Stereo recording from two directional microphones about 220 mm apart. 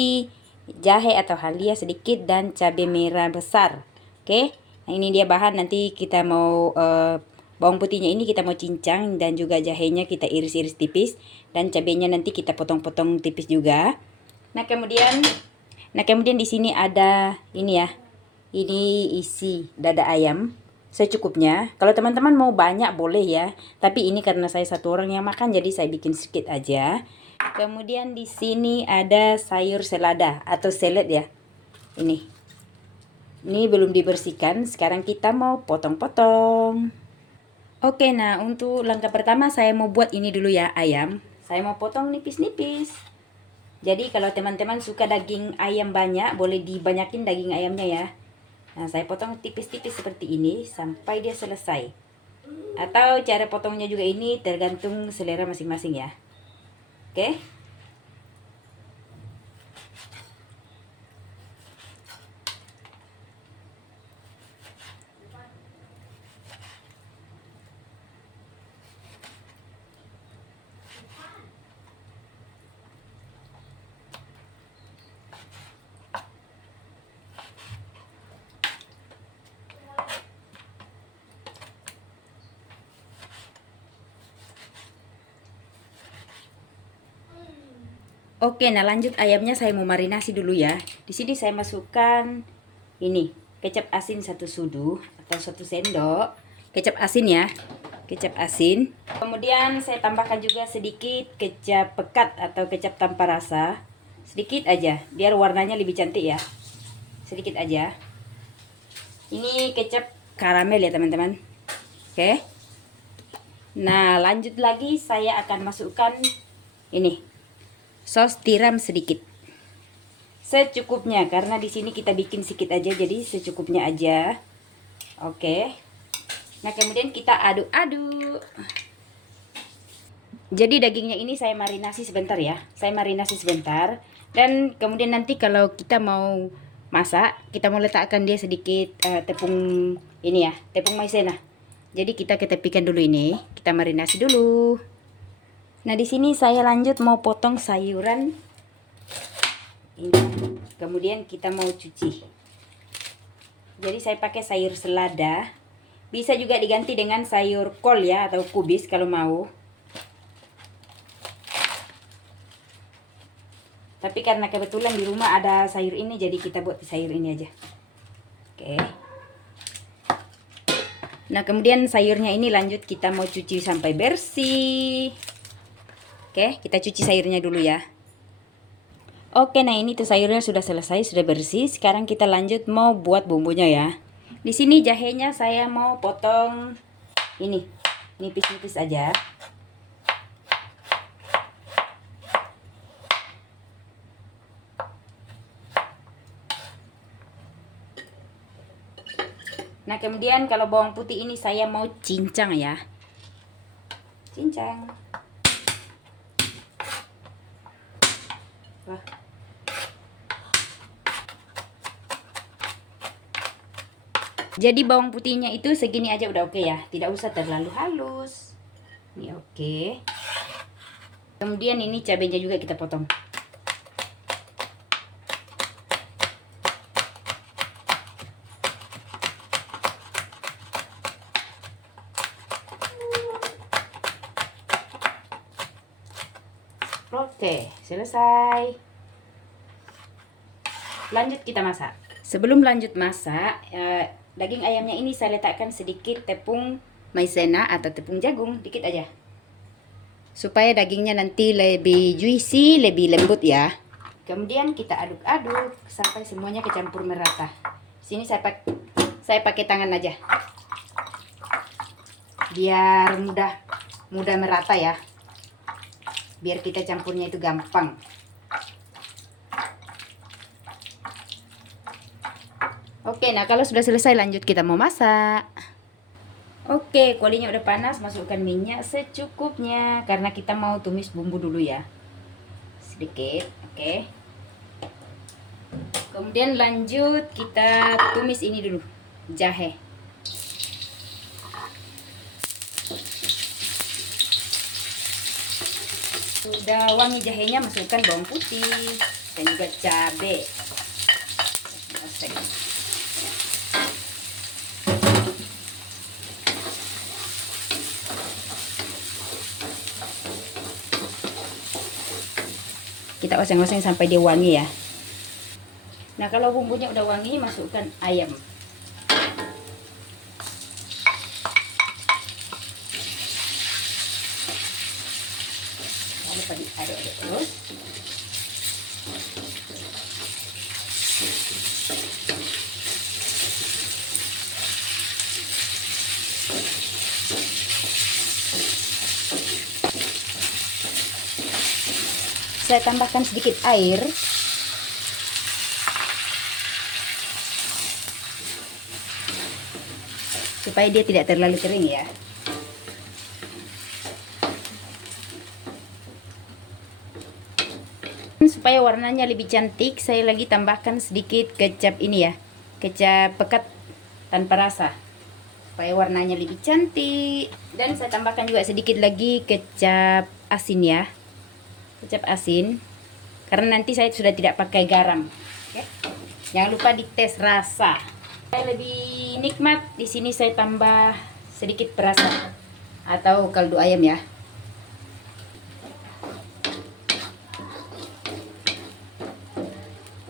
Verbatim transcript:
jahe atau halia sedikit, dan cabai merah besar. Oke, nah ini dia bahan. Nanti kita mau uh, bawang putihnya ini kita mau cincang, dan juga jahenya kita iris-iris tipis, dan cabenya nanti kita potong-potong tipis juga. Nah kemudian, nah kemudian di sini ada ini ya, ini isi dada ayam secukupnya. Kalau teman-teman mau banyak boleh ya, tapi ini karena saya satu orang yang makan, jadi saya bikin sedikit aja. Kemudian di sini ada sayur selada atau salad ya. Ini. Ini belum dibersihkan. Sekarang kita mau potong-potong. Oke, nah untuk langkah pertama saya mau buat ini dulu ya, ayam. Saya mau potong nipis-nipis. Jadi kalau teman-teman suka daging ayam banyak, boleh dibanyakin daging ayamnya ya. Nah, saya potong tipis-tipis seperti ini sampai dia selesai. Atau cara potongnya juga ini tergantung selera masing-masing ya. Oke. Oke, nah lanjut ayamnya saya mau marinasi dulu ya. Di sini saya masukkan ini kecap asin satu sudu atau satu sendok, kecap asin ya, kecap asin. Kemudian saya tambahkan juga sedikit kecap pekat atau kecap tanpa rasa, sedikit aja, biar warnanya lebih cantik ya, sedikit aja. Ini kecap karamel ya teman-teman. Oke. Nah lanjut lagi saya akan masukkan ini. Saus tiram sedikit, secukupnya, karena di sini kita bikin sedikit aja, jadi secukupnya aja. Oke. Nah kemudian kita aduk-aduk. Jadi dagingnya ini saya marinasi sebentar ya, saya marinasi sebentar, dan kemudian nanti kalau kita mau masak, kita mau letakkan dia sedikit uh, tepung ini ya, tepung maizena. Jadi kita ketepikan dulu ini, kita marinasi dulu. Nah di sini saya lanjut mau potong sayuran ini, kemudian kita mau cuci. Jadi saya pakai sayur selada, bisa juga diganti dengan sayur kol ya, atau kubis kalau mau. Tapi karena kebetulan di rumah ada sayur ini, jadi kita buat sayur ini aja. Oke. Nah kemudian sayurnya ini lanjut kita mau cuci sampai bersih. Oke, kita cuci sayurnya dulu ya. Oke, nah ini tuh sayurnya sudah selesai, sudah bersih. Sekarang kita lanjut mau buat bumbunya ya. Di sini jahenya saya mau potong ini, nipis-nipis aja. Nah, kemudian kalau bawang putih ini saya mau cincang ya. Cincang. Wah. Jadi bawang putihnya itu segini aja udah oke ya. Tidak usah terlalu halus. Ini oke. Kemudian ini cabenya juga kita potong. Oke, selesai. Lanjut kita masak. Sebelum lanjut masak, eh, daging ayamnya ini saya letakkan sedikit tepung maizena atau tepung jagung, dikit aja. Supaya dagingnya nanti lebih juicy, lebih lembut ya. Kemudian kita aduk-aduk sampai semuanya kecampur merata. Sini saya pakai saya pakai tangan aja. Biar mudah mudah merata ya. Biar kita campurnya itu gampang. Oke, nah kalau sudah selesai lanjut kita mau masak. Oke, kualinya udah panas, masukkan minyak secukupnya karena kita mau tumis bumbu dulu ya. Sedikit, oke. Kemudian lanjut kita tumis ini dulu, jahe. Sudah wangi jahenya, masukkan bawang putih dan juga cabai. Kita oseng-oseng sampai dia wangi ya. Nah, kalau bumbunya udah wangi, masukkan ayam. Lalu diaduk-aduk terus. Saya tambahkan sedikit air. Supaya dia tidak terlalu kering ya. Supaya warnanya lebih cantik, saya lagi tambahkan sedikit kecap ini ya. Kecap pekat tanpa rasa. Supaya warnanya lebih cantik. Dan saya tambahkan juga sedikit lagi kecap asin ya. Kecap asin, karena nanti saya sudah tidak pakai garam. Oke. Jangan lupa dites rasa. Saya lebih nikmat di sini saya tambah sedikit perasan atau kaldu ayam ya.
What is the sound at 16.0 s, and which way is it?
A woman's voice, 35° left (ahead or behind).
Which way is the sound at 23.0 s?
15° left (ahead or behind).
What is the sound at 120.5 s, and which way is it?
Speech, 25° left (ahead or behind).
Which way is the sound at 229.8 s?
Centre (ahead or behind).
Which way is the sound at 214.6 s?
40° left (ahead or behind).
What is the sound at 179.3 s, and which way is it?
A woman's voice, 25° left (ahead or behind).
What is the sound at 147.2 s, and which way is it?
Dishes, 35° left (ahead or behind).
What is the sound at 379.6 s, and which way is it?
A woman's voice, 35° left (ahead or behind).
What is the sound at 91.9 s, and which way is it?
A woman's voice, 30° left (ahead or behind).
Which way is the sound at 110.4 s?
50° left (ahead or behind).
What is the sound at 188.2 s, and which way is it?
A woman's voice, 15° left (ahead or behind).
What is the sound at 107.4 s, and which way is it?
Speech, 30° left (ahead or behind).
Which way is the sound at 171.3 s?
35° left (ahead or behind).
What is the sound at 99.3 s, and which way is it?
A woman's voice, 25° left (ahead or behind).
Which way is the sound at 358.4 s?
50° left (ahead or behind).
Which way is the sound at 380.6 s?
50° left (ahead or behind).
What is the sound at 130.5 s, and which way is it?
A woman's voice, 45° left (ahead or behind).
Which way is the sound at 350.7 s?
50° left (ahead or behind).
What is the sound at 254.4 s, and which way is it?
A woman's voice, 20° left (ahead or behind).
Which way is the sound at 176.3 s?
40° left (ahead or behind).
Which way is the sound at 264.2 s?
20° left (ahead or behind).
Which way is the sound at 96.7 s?
45° left (ahead or behind).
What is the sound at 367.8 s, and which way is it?
A woman's voice, 25° left (ahead or behind).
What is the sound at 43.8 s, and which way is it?
Speech, 20° left (ahead or behind).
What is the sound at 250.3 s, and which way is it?
Speech, 45° left (ahead or behind).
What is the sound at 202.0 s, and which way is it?
Speech, 45° left (ahead or behind).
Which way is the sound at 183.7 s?
30° left (ahead or behind).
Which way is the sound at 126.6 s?
25° left (ahead or behind).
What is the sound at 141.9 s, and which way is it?
Speech, 35° left (ahead or behind).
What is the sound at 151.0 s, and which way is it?
Speech, 25° left (ahead or behind).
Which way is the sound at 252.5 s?
35° left (ahead or behind).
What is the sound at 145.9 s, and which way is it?
Speech, 35° left (ahead or behind).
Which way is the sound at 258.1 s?
20° left (ahead or behind).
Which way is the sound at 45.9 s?
25° left (ahead or behind).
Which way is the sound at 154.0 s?
25° left (ahead or behind).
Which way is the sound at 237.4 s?
15° left (ahead or behind).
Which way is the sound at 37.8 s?
40° left (ahead or behind).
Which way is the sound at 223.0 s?
5° right (ahead or behind).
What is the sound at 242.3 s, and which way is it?
Speech, 45° left (ahead or behind).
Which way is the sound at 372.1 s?
45° left (ahead or behind).